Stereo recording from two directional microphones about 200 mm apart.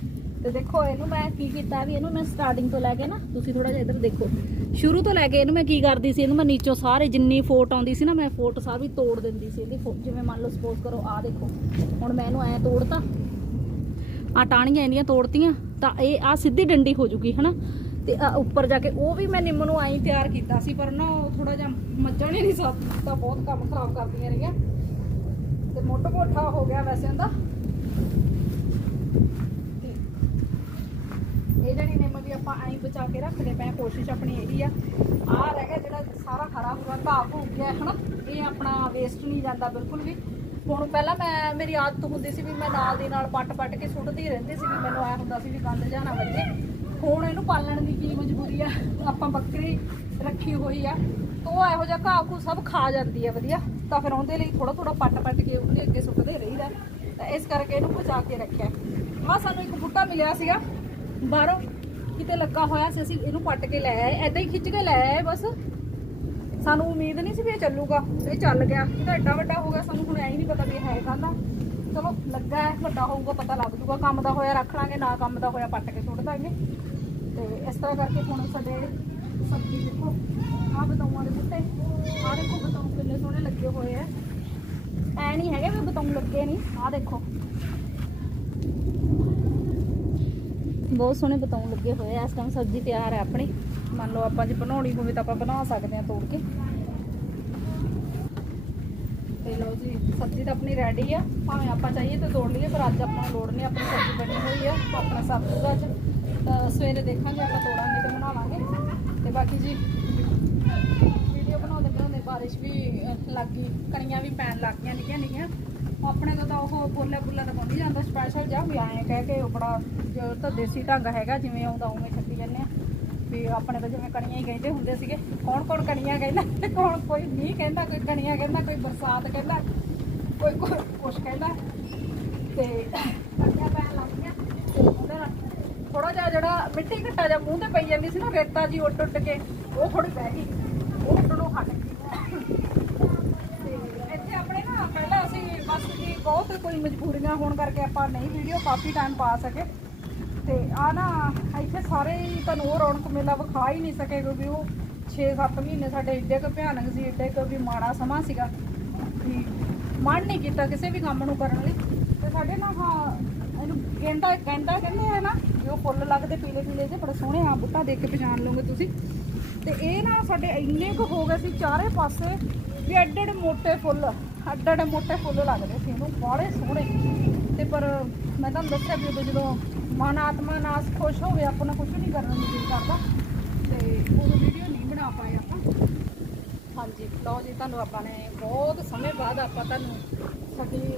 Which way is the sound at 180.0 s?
Centre (ahead or behind).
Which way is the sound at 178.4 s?
Centre (ahead or behind).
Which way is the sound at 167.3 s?
35° right (ahead or behind).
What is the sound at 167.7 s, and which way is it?
Speech, 50° right (ahead or behind).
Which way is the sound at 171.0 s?
15° right (ahead or behind).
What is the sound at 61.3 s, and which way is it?
A woman's voice, 35° left (ahead or behind).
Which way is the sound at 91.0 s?
15° right (ahead or behind).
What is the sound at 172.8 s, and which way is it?
Speech, 35° right (ahead or behind).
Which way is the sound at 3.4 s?
35° right (ahead or behind).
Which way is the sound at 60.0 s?
20° left (ahead or behind).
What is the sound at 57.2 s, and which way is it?
Speech, centre (ahead or behind).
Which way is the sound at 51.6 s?
Centre (ahead or behind).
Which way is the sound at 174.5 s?
Centre (ahead or behind).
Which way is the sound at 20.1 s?
40° right (ahead or behind).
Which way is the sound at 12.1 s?
15° right (ahead or behind).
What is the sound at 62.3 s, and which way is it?
A woman's voice, 20° left (ahead or behind).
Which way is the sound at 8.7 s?
25° right (ahead or behind).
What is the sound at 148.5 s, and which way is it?
Speech, centre (ahead or behind).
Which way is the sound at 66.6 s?
10° left (ahead or behind).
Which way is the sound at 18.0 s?
15° right (ahead or behind).